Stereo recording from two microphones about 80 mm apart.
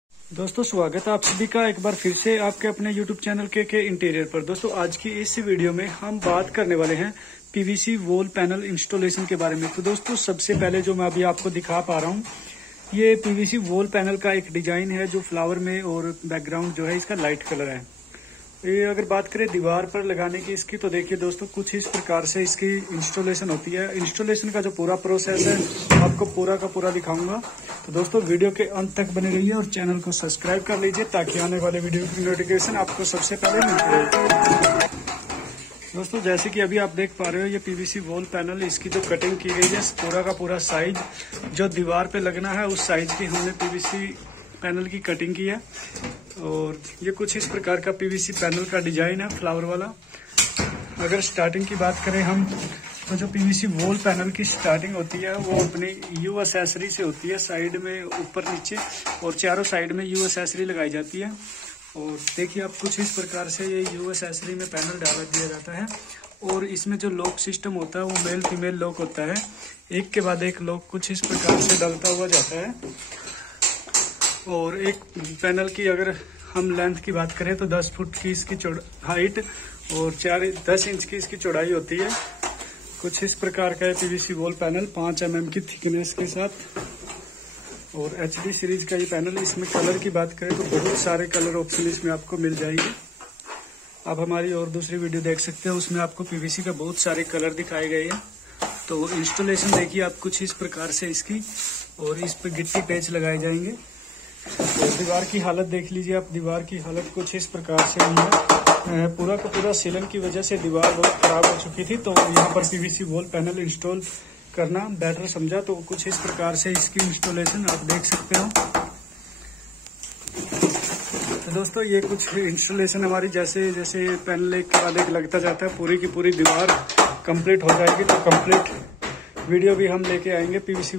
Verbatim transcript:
दोस्तों स्वागत है आप सभी का एक बार फिर से आपके अपने यूट्यूब चैनल के के इंटीरियर पर। दोस्तों आज की इस वीडियो में हम बात करने वाले हैं पीवीसी वॉल पैनल इंस्टॉलेशन के बारे में। तो दोस्तों सबसे पहले जो मैं अभी आपको दिखा पा रहा हूँ ये पीवीसी वॉल पैनल का एक डिजाइन है जो फ्लावर में, और बैकग्राउंड जो है इसका लाइट कलर है। ये अगर बात करें दीवार पर लगाने की इसकी, तो देखिए दोस्तों कुछ इस प्रकार से इसकी इंस्टॉलेशन होती है। इंस्टॉलेशन का जो पूरा प्रोसेस है आपको पूरा का पूरा दिखाऊंगा। तो दोस्तों वीडियो के अंत तक बने रहिए और चैनल को सब्सक्राइब कर लीजिए ताकि आने वाले वीडियो की नोटिफिकेशन आपको सबसे पहले मिलती रहे। दोस्तों जैसे कि अभी आप देख पा रहे हो ये पीवीसी वॉल पैनल, इसकी जो कटिंग की गई है पूरा का पूरा साइज जो दीवार पे लगना है उस साइज की हमने पीवीसी पैनल की कटिंग की है। और ये कुछ इस प्रकार का पीवीसी पैनल का डिजाइन है फ्लावर वाला। अगर स्टार्टिंग की बात करें हम, तो जो पीवीसी वॉल पैनल की स्टार्टिंग होती है वो अपने यू एसेसरी से होती है, साइड में ऊपर नीचे और चारों साइड में यू एसेसरी लगाई जाती है। और देखिए आप कुछ इस प्रकार से ये यू एसेसरी में पैनल डाला दिया जाता है। और इसमें जो लॉक सिस्टम होता है वो मेल फीमेल लॉक होता है, एक के बाद एक लॉक कुछ इस प्रकार से डलता हुआ जाता है। और एक पैनल की अगर हम लेंथ की बात करें तो दस फुट की इसकी हाइट और चार दस इंच की इसकी चौड़ाई होती है। कुछ इस प्रकार का है पीवीसी वॉल पैनल पाँच एम एम की थिकनेस के साथ। और एचडी सीरीज का ये पैनल। इसमें कलर की बात करें तो बहुत सारे कलर ऑप्शन इसमें आपको मिल जाएंगे। आप हमारी और दूसरी वीडियो देख सकते हैं, उसमें आपको पीवीसी का बहुत सारे कलर दिखाए गए हैं। तो इंस्टॉलेशन देखिए आप कुछ इस प्रकार से इसकी, और इस पे गिट्टी पेच लगाए जाएंगे। तो दीवार की हालत देख लीजिए आप, दीवार की हालत कुछ इस प्रकार से हुई है। पूरा का पूरा सीलन की वजह से दीवार बहुत खराब हो चुकी थी, तो यहाँ पर पीवीसी वॉल पैनल इंस्टॉल करना बेटर समझा। तो कुछ इस प्रकार से इसकी इंस्टॉलेशन आप देख सकते हो। तो दोस्तों ये कुछ इंस्टॉलेशन हमारी जैसे जैसे पैनल एक के बाद एक लगता जाता है, पूरी की पूरी दीवार कंप्लीट हो जाएगी। तो कंप्लीट वीडियो भी हम लेके आएंगे पीवीसी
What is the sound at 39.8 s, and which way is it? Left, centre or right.
Speech, centre.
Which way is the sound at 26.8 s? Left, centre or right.
Right.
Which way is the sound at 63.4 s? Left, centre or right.
Centre.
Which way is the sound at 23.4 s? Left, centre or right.
Right.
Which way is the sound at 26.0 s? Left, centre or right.
Right.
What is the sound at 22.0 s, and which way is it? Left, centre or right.
Speech, right.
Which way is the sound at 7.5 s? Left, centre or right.
Centre.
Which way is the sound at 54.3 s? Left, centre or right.
Right.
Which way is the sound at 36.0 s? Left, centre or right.
Centre.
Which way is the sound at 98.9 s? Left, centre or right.
Centre.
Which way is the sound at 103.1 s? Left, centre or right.
Right.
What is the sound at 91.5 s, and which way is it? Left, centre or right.
Speech, right.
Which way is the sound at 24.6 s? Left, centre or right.
Right.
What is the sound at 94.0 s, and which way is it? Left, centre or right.
A man's voice, right.